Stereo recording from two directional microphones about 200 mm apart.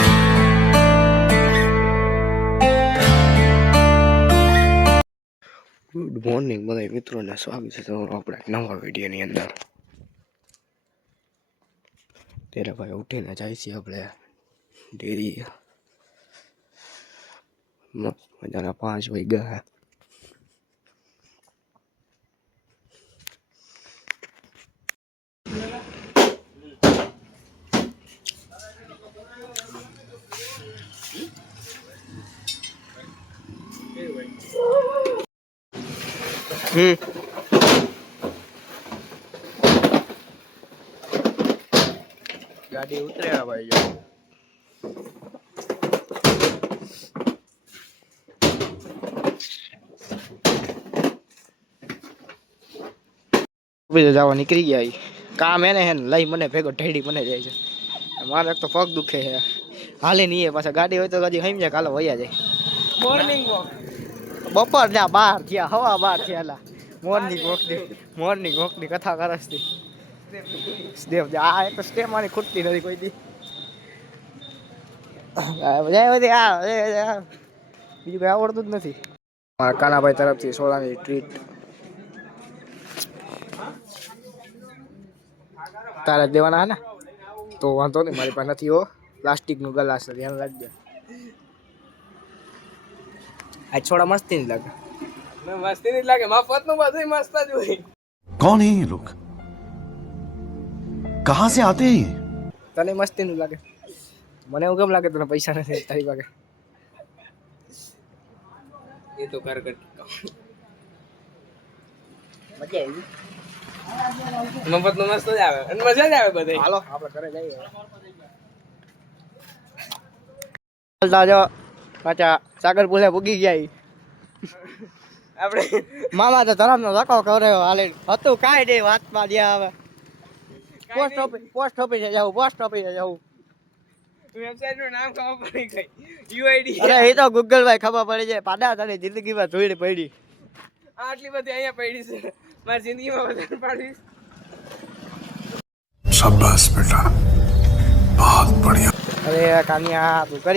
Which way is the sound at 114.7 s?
5° right (ahead or behind).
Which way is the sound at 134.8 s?
60° left (ahead or behind).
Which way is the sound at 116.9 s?
5° left (ahead or behind).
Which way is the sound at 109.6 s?
45° right (ahead or behind).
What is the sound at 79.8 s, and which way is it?
Speech, 15° left (ahead or behind).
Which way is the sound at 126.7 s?
10° right (ahead or behind).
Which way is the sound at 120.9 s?
10° right (ahead or behind).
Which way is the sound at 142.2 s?
60° right (ahead or behind).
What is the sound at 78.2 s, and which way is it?
Speech, 15° right (ahead or behind).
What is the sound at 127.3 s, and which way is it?
Speech, 25° right (ahead or behind).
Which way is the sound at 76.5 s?
Centre (ahead or behind).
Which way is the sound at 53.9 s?
30° right (ahead or behind).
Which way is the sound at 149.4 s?
10° right (ahead or behind).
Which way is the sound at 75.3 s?
25° right (ahead or behind).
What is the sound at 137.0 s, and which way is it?
Speech, 5° right (ahead or behind).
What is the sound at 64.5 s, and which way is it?
Speech, 5° left (ahead or behind).